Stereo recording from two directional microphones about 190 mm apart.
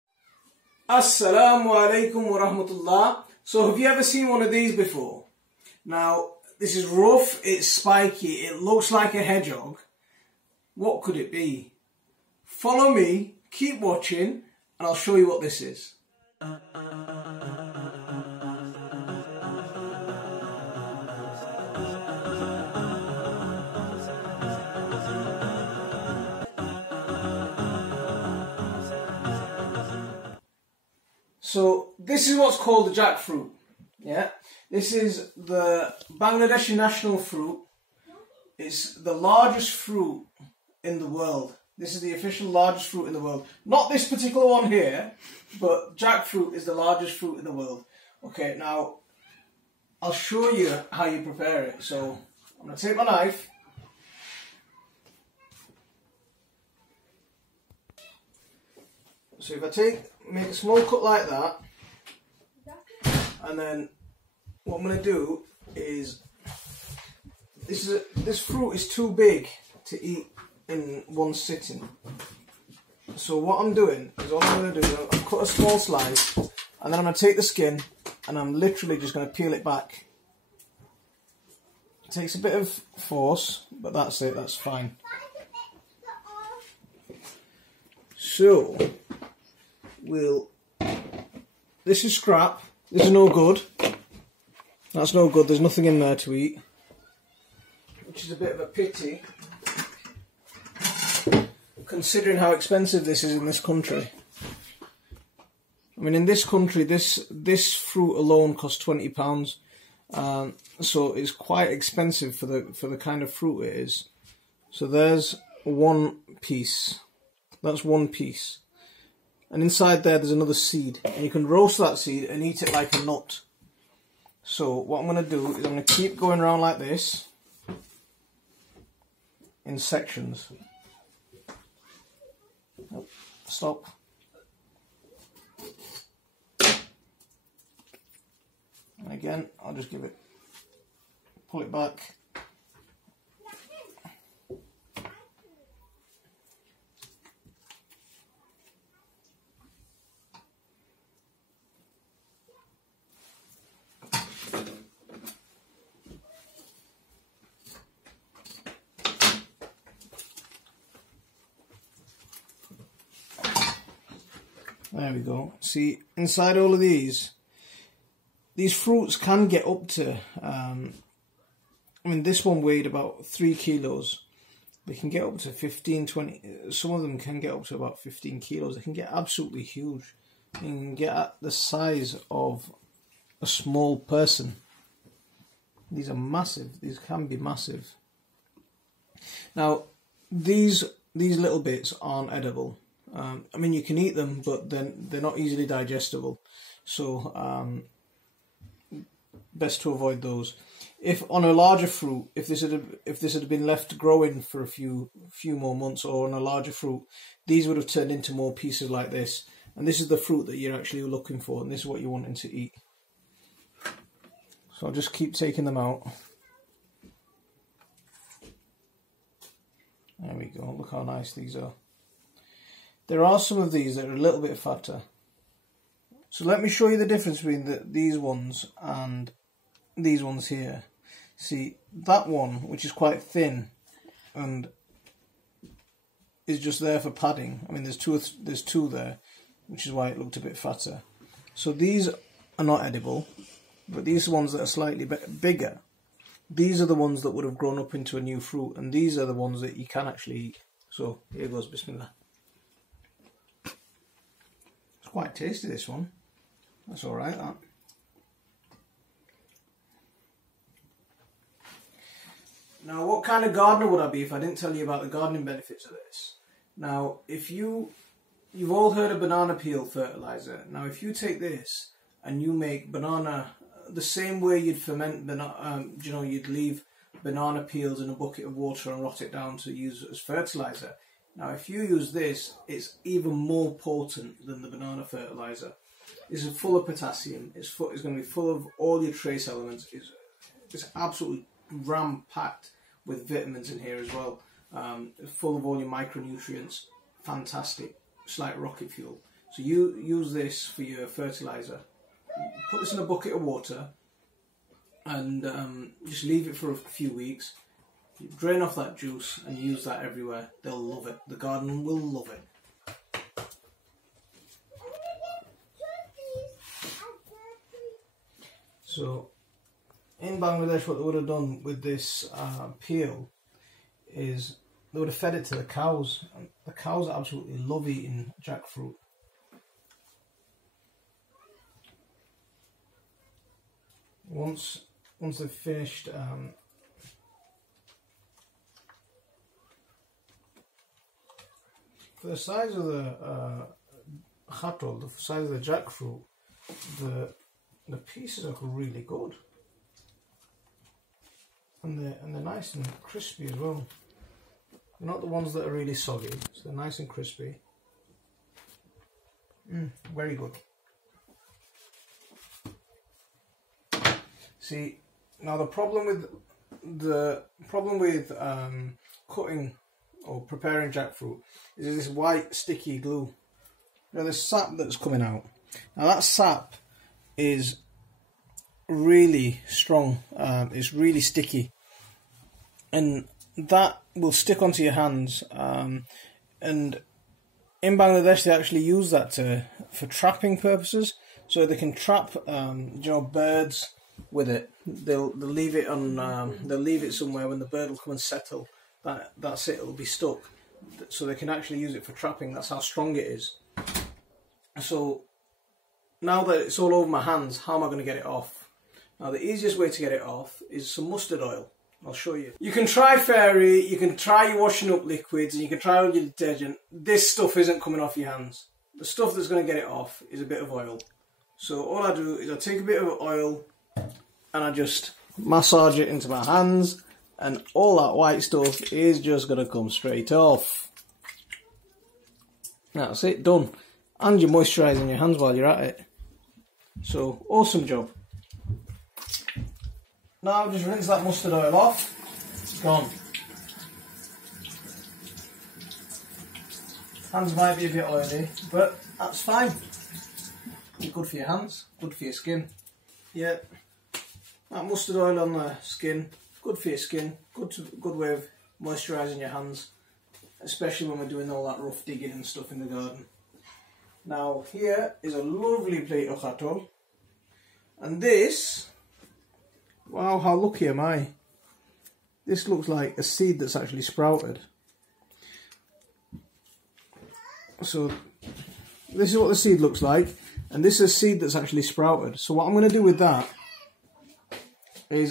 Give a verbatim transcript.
Assalamu alaikum wa rahmatullah. So have you ever seen one of these before? Now, this is rough, it's spiky, it looks like a hedgehog. What could it be? Follow me, keep watching, and I'll show you what this is. Uh, uh, uh, So this is what's called the jackfruit. Yeah, this is the Bangladeshi national fruit. It's the largest fruit in the world. This is the official largest fruit in the world. Not this particular one here, but jackfruit is the largest fruit in the world. Okay, now I'll show you how you prepare it. So I'm going to take my knife. So if I take, make a small cut like that, and then what I'm going to do is, this is a, this fruit is too big to eat in one sitting. So what I'm doing is, all I'm going to do is I'll cut a small slice, and then I'm going to take the skin, and I'm literally just going to peel it back. It takes a bit of force, but that's it, that's fine. So we'll, this is scrap, this is no good, that's no good, there's nothing in there to eat, which is a bit of a pity considering how expensive this is in this country. I mean, in this country this this fruit alone costs twenty pounds, um, so it's quite expensive for the for the kind of fruit it is. So there's one piece, that's one piece. And inside there, there's another seed. And you can roast that seed and eat it like a nut. So what I'm going to do is I'm going to keep going around like this in sections. Oh, stop. And again, I'll just give it, pull it back. There we go. See, inside all of these, these fruits can get up to, um, I mean, this one weighed about three kilos. They can get up to fifteen, twenty, some of them can get up to about fifteen kilos. They can get absolutely huge. You can get at the size of a small person. These are massive. These can be massive. Now, these these little bits aren't edible. Um, I mean, you can eat them, but then they're not easily digestible. So, um, best to avoid those. If on a larger fruit, if this had if this had been left growing for a few few more months, or on a larger fruit, these would have turned into more pieces like this. And this is the fruit that you're actually looking for, and this is what you're wanting to eat. So I'll just keep taking them out. There we go. Look how nice these are. There are some of these that are a little bit fatter. So let me show you the difference between the, these ones and these ones here. See, that one, which is quite thin and is just there for padding. I mean, there's two, there's two there, which is why it looked a bit fatter. So these are not edible, but these ones that are slightly bigger, these are the ones that would have grown up into a new fruit, and these are the ones that you can actually eat. So here goes, bismillah. Quite tasty, this one. That's alright, that. Now, what kind of gardener would I be if I didn't tell you about the gardening benefits of this? Now, if you, you've all heard of banana peel fertilizer. Now, if you take this and you make banana, the same way you'd ferment, banana, um, you know, you'd leave banana peels in a bucket of water and rot it down to use as fertilizer. Now, if you use this, it's even more potent than the banana fertilizer. This is full of potassium. It's, full, it's going to be full of all your trace elements. It's, it's absolutely ram-packed with vitamins in here as well. Um, full of all your micronutrients. Fantastic. It's like rocket fuel. So you use this for your fertilizer. Put this in a bucket of water and um, just leave it for a few weeks. You drain off that juice and use that everywhere. They'll love it. The garden will love it. So in Bangladesh, what they would have done with this uh, peel is they would have fed it to the cows. And the cows absolutely love eating jackfruit. Once, once they've finished um, for the size of the uh, khatol, the size of the jackfruit, the the pieces are really good, and they're and they're nice and crispy as well. They're not the ones that are really soggy, so they're nice and crispy. Mm, very good. See, now the problem with the problem with um, cutting or preparing jackfruit is this white sticky glue. You know, the sap that's coming out. Now that sap is really strong. Um, it's really sticky, and that will stick onto your hands. Um, and in Bangladesh, they actually use that to for trapping purposes. So they can trap, um, you know, birds with it. They'll they'll leave it on. Um, they'll leave it somewhere. When the bird will come and settle, that that's it. It'll be stuck. So they can actually use it for trapping. That's how strong it is. So now that it's all over my hands, how am I going to get it off? Now the easiest way to get it off is some mustard oil. I'll show you. You can try Fairy, you can try your washing up liquids, and you can try all your detergent. This stuff isn't coming off your hands. The stuff that's going to get it off is a bit of oil. So all I do is I take a bit of oil and I just massage it into my hands, and all that white stuff is just going to come straight off. That's it, done. And you're moisturising your hands while you're at it. So, awesome job. Now just rinse that mustard oil off. It's gone. Hands might be a bit oily, but that's fine. Good for your hands, good for your skin. Yeah, that mustard oil on the skin, good for your skin. Good, to, good way of moisturising your hands, especially when we're doing all that rough digging and stuff in the garden. Now here is a lovely plate of khatol, and this, wow, how lucky am I? This looks like a seed that's actually sprouted. So this is what the seed looks like, and this is a seed that's actually sprouted. So what I'm going to do with that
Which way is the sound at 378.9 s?
45° right (ahead or behind).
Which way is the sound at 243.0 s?
Centre (ahead or behind).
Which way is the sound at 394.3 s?
20° right (ahead or behind).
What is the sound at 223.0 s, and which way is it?
Speech, 25° left (ahead or behind).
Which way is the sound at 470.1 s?
5° left (ahead or behind).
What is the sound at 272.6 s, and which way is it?
Speech, centre (ahead or behind).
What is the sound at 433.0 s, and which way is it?
Speech, 30° left (ahead or behind).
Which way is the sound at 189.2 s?
25° left (ahead or behind).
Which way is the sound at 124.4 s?
5° left (ahead or behind).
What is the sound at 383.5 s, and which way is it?
Speech, 40° right (ahead or behind).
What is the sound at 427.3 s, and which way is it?
Speech, 30° left (ahead or behind).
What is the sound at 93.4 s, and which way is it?
Speech, 35° left (ahead or behind).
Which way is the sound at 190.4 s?
25° left (ahead or behind).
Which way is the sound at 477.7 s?
20° left (ahead or behind).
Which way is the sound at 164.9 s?
40° left (ahead or behind).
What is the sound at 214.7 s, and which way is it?
Speech, 20° left (ahead or behind).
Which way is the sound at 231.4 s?
15° left (ahead or behind).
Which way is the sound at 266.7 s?
10° right (ahead or behind).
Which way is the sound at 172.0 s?
40° left (ahead or behind).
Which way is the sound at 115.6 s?
20° left (ahead or behind).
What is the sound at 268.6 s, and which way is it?
Speech, centre (ahead or behind).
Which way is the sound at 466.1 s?
Centre (ahead or behind).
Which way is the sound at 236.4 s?
20° left (ahead or behind).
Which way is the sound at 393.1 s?
40° right (ahead or behind).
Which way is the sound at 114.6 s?
30° left (ahead or behind).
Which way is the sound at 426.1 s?
15° left (ahead or behind).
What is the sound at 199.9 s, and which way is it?
Speech, 25° left (ahead or behind).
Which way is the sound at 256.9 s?
15° left (ahead or behind).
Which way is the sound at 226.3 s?
15° left (ahead or behind).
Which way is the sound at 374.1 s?
30° right (ahead or behind).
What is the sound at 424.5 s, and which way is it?
Speech, 5° left (ahead or behind).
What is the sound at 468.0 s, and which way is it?
Speech, centre (ahead or behind).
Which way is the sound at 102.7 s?
35° left (ahead or behind).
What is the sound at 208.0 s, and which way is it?
Speech, 30° left (ahead or behind).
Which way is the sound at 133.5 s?
20° left (ahead or behind).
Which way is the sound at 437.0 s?
5° left (ahead or behind).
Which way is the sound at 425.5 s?
25° left (ahead or behind).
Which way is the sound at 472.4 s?
20° left (ahead or behind).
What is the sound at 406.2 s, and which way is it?
Speech, centre (ahead or behind).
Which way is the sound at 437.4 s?
10° right (ahead or behind).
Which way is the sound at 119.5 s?
25° left (ahead or behind).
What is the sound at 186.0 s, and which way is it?
Speech, 20° left (ahead or behind).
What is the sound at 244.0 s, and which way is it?
Speech, 15° left (ahead or behind).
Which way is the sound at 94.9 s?
35° left (ahead or behind).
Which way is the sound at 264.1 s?
Centre (ahead or behind).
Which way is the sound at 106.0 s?
30° left (ahead or behind).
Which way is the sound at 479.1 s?
25° left (ahead or behind).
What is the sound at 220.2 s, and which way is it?
Speech, 30° left (ahead or behind).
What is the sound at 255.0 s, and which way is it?
Speech, centre (ahead or behind).